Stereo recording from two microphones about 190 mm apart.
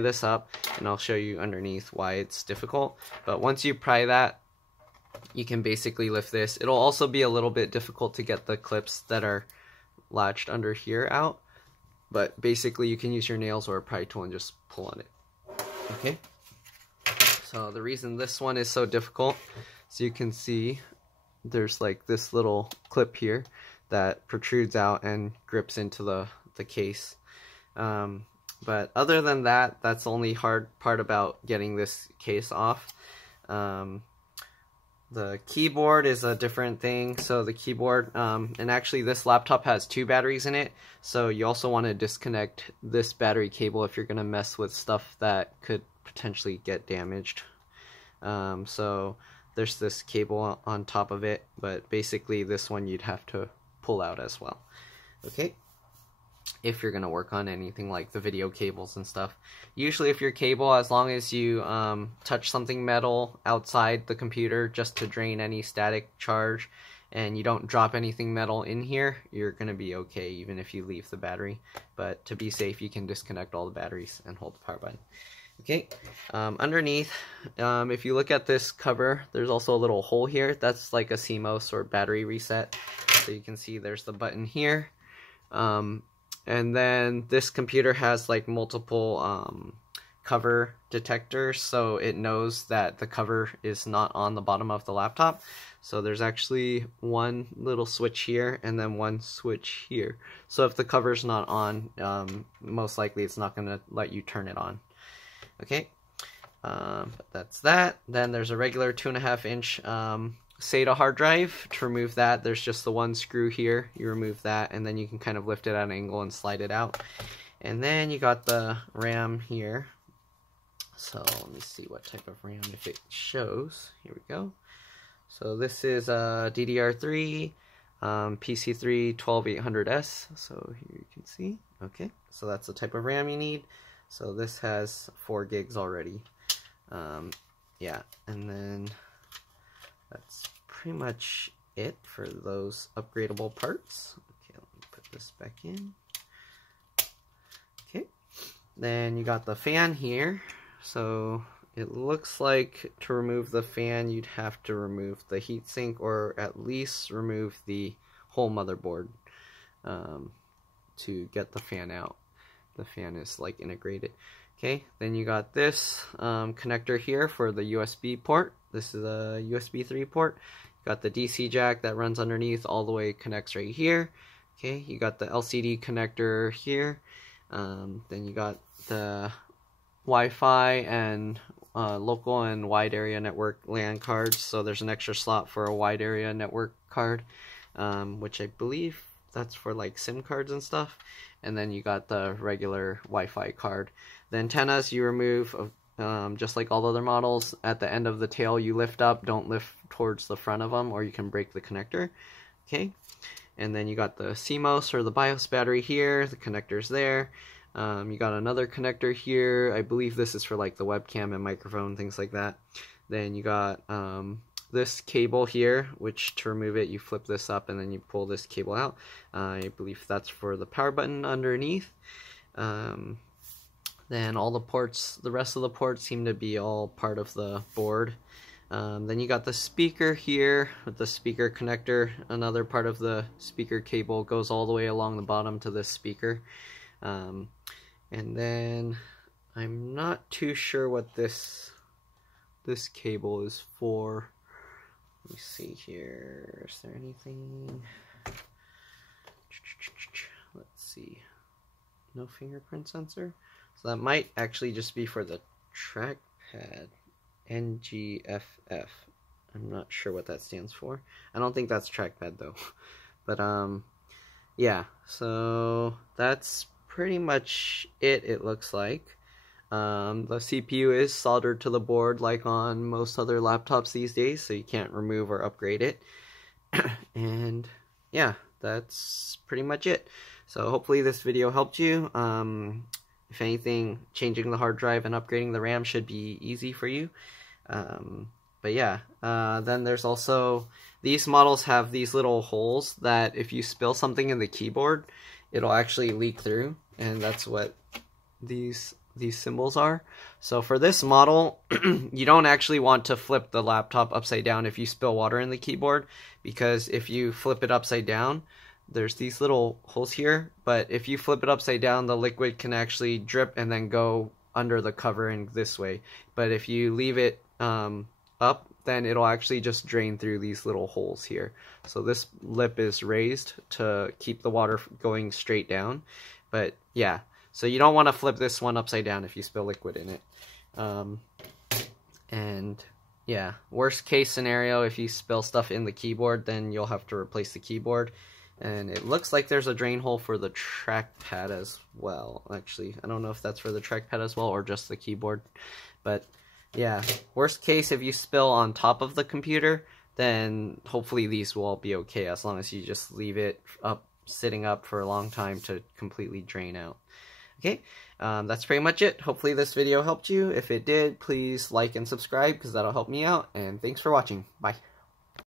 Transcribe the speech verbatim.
this up and I'll show you underneath why it's difficult. But once you pry that, you can basically lift this. It'll also be a little bit difficult to get the clips that are latched under here out, but basically you can use your nails or a pry tool and just pull on it. Okay, so the reason this one is so difficult, so you can see there's like this little clip here that protrudes out and grips into the, the case. Um, but other than that, that's the only hard part about getting this case off. Um, the keyboard is a different thing. So the keyboard, um, and actually this laptop has two batteries in it, so you also want to disconnect this battery cable if you're going to mess with stuff that could potentially get damaged. Um, so there's this cable on top of it, but basically this one you'd have to pull out as well. Okay, if you're going to work on anything like the video cables and stuff. Usually if your cable, as long as you um, touch something metal outside the computer just to drain any static charge and you don't drop anything metal in here, you're going to be okay even if you leave the battery. But to be safe, you can disconnect all the batteries and hold the power button. Okay, um, underneath, um, if you look at this cover, there's also a little hole here. That's like a C MOS or battery reset. So you can see there's the button here. Um, and then this computer has like multiple um, cover detectors, so it knows that the cover is not on the bottom of the laptop. So there's actually one little switch here and then one switch here. So if the cover's not on, um, most likely it's not going to let you turn it on. Okay, um, that's that. Then there's a regular two and a half inch um, SATA hard drive. To remove that, there's just the one screw here. You remove that, and then you can kind of lift it at an angle and slide it out. And then you got the RAM here. So let me see what type of RAM, if it shows. Here we go. So this is a D D R three, um, P C three twelve eight hundred S. So here you can see. Okay, so that's the type of RAM you need. So this has four gigs already. Um, yeah, and then that's pretty much it for those upgradable parts. Okay, let me put this back in. Okay, then you got the fan here. So it looks like to remove the fan, you'd have to remove the heatsink or at least remove the whole motherboard um, to get the fan out. The fan is like integrated. Okay, then you got this um, connector here for the U S B port. This is a U S B three port. You got the D C jack that runs underneath, all the way connects right here. Okay, you got the L C D connector here. Um, then you got the Wi-Fi and uh, local and wide area network LAN cards. So there's an extra slot for a wide area network card. um, which I believe that's for like SIM cards and stuff. And then you got the regular Wi-Fi card. The antennas you remove, um, just like all other models. At the end of the tail you lift up, don't lift towards the front of them or you can break the connector. Okay, and then you got the C MOS or the BIOS battery here, the connector's there. Um, you got another connector here, I believe this is for like the webcam and microphone, things like that. Then you got um, this cable here, which to remove it you flip this up and then you pull this cable out. Uh, I believe that's for the power button underneath. Um, then all the ports, the rest of the ports seem to be all part of the board. Um, then you got the speaker here with the speaker connector. Another part of the speaker cable goes all the way along the bottom to this speaker. Um, and then I'm not too sure what this this cable is for. Let me see here. Is there anything? Let's see. No fingerprint sensor. So that might actually just be for the trackpad. N G F F. I'm not sure what that stands for. I don't think that's trackpad though. But um yeah, so that's pretty much it, it looks like. Um, the C P U is soldered to the board like on most other laptops these days, so you can't remove or upgrade it. And yeah, that's pretty much it. So hopefully this video helped you. Um, if anything, changing the hard drive and upgrading the RAM should be easy for you. Um, but yeah, uh, then there's also, these models have these little holes that if you spill something in the keyboard, it'll actually leak through, and that's what these these symbols are. So for this model, you don't actually want to flip the laptop upside down if you spill water in the keyboard, because if you flip it upside down, there's these little holes here, but if you flip it upside down, the liquid can actually drip and then go under the covering this way. But if you leave it um, up, then it'll actually just drain through these little holes here. So this lip is raised to keep the water going straight down. But yeah, so you don't want to flip this one upside down if you spill liquid in it. Um, and yeah, worst case scenario, if you spill stuff in the keyboard, then you'll have to replace the keyboard. And it looks like there's a drain hole for the trackpad as well. Actually, I don't know if that's for the trackpad as well or just the keyboard. But yeah, worst case, if you spill on top of the computer, then hopefully these will all be okay, as long as you just leave it up, sitting up for a long time to completely drain out. Okay, um, that's pretty much it. Hopefully this video helped you. If it did, please like and subscribe, because that'll help me out. And thanks for watching. Bye.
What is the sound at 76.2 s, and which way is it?
Speech, centre (ahead or behind).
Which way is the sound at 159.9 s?
10° right (ahead or behind).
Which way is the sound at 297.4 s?
20° right (ahead or behind).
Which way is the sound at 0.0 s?
5° left (ahead or behind).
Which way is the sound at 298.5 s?
5° left (ahead or behind).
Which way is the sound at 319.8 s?
10° left (ahead or behind).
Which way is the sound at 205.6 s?
5° left (ahead or behind).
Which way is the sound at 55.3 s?
20° right (ahead or behind).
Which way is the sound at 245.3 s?
Centre (ahead or behind).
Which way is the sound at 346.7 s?
20° right (ahead or behind).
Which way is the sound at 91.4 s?
5° right (ahead or behind).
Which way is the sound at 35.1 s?
15° right (ahead or behind).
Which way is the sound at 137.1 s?
Centre (ahead or behind).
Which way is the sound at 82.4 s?
15° right (ahead or behind).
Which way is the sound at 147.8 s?
10° right (ahead or behind).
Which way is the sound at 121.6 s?
20° right (ahead or behind).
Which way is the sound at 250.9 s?
5° right (ahead or behind).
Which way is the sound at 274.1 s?
10° left (ahead or behind).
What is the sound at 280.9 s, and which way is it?
Speech, 15° right (ahead or behind).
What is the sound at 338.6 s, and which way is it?
Speech, 15° right (ahead or behind).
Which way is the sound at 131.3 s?
5° left (ahead or behind).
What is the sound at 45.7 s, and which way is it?
Speech, 10° left (ahead or behind).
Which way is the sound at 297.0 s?
25° right (ahead or behind).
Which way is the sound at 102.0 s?
15° right (ahead or behind).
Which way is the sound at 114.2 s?
Centre (ahead or behind).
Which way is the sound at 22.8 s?
10° left (ahead or behind).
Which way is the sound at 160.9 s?
20° right (ahead or behind).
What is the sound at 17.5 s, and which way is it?
Speech, 15° right (ahead or behind).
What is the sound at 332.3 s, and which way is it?
Speech, 10° right (ahead or behind).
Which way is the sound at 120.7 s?
15° right (ahead or behind).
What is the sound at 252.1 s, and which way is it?
Speech, 5° right (ahead or behind).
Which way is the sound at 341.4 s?
15° right (ahead or behind).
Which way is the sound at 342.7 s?
15° right (ahead or behind).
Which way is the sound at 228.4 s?
Centre (ahead or behind).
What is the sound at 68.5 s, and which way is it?
Speech, centre (ahead or behind).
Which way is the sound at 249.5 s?
5° right (ahead or behind).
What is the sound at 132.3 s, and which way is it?
Speech, 15° right (ahead or behind).